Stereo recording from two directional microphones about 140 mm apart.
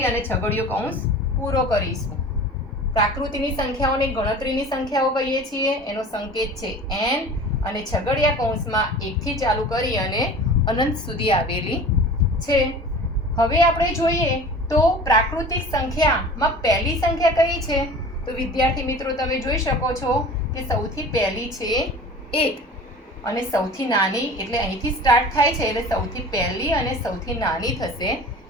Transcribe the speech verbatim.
અને છગડીયો કૌંસ પૂરો કરીશું. પ્રાકૃતિની સંખ્યાઓને ગણતરીની સંખ્યાઓ કહીએ છીએ. એનો સંકેત છે એન અને છગડીયા કૌંસમાં એકથી ચાલુ કરી અને અનંત સુધી આવેલી છે. હવે આપણે જોઈએ તો પ્રાકૃતિક સંખ્યામાં પહેલી સંખ્યા કઈ છે? તો વિદ્યાર્થી મિત્રો તમે જોઈ શકો છો કે સૌથી પહેલી છે એક અને સૌથી નાની, એટલે અહીંથી સ્ટાર્ટ થાય છે એટલે સૌથી પહેલી અને સૌથી નાની થશે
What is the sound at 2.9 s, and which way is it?
A woman's voice, 30° left (ahead or behind).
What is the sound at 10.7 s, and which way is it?
A woman's voice, 35° left (ahead or behind).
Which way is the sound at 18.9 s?
25° left (ahead or behind).